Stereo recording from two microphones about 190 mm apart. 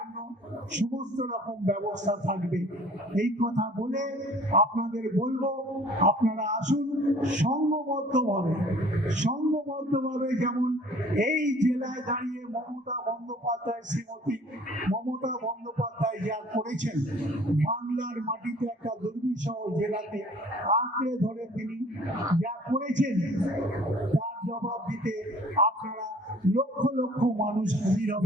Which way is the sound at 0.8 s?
40° right (ahead or behind).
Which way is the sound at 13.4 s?
40° right (ahead or behind).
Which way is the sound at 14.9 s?
40° right (ahead or behind).